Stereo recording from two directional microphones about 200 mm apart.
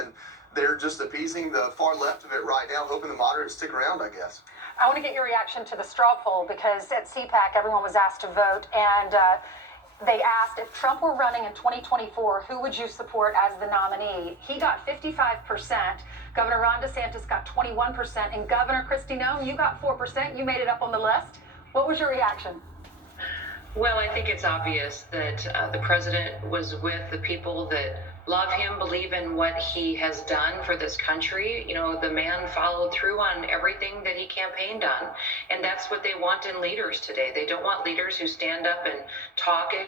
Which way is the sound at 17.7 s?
15° left (ahead or behind).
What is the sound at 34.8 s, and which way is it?
Speech, 10° left (ahead or behind).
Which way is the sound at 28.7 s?
10° left (ahead or behind).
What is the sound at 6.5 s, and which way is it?
A woman's voice, 20° left (ahead or behind).